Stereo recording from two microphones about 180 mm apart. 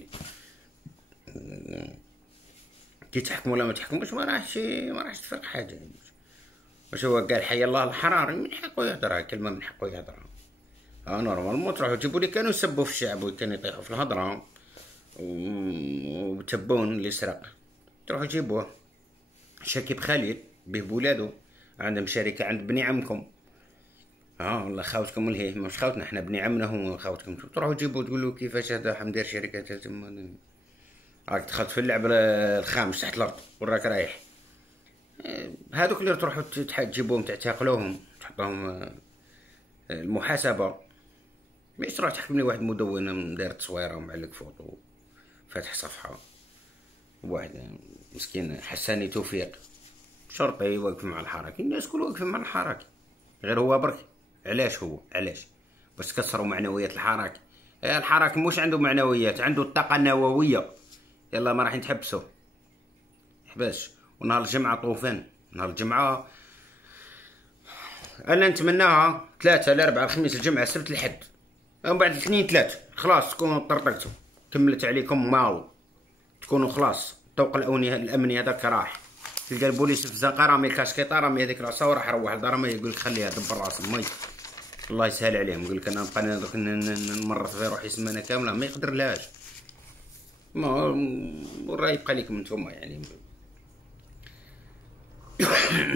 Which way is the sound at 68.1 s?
10° right (ahead or behind).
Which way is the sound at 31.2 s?
10° right (ahead or behind).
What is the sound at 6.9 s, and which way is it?
Speech, 10° right (ahead or behind).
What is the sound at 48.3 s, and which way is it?
Speech, 5° right (ahead or behind).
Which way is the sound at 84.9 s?
10° right (ahead or behind).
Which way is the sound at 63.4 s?
10° right (ahead or behind).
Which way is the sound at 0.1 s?
30° left (ahead or behind).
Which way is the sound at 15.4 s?
10° right (ahead or behind).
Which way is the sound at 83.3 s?
10° left (ahead or behind).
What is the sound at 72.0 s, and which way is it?
Speech, 10° right (ahead or behind).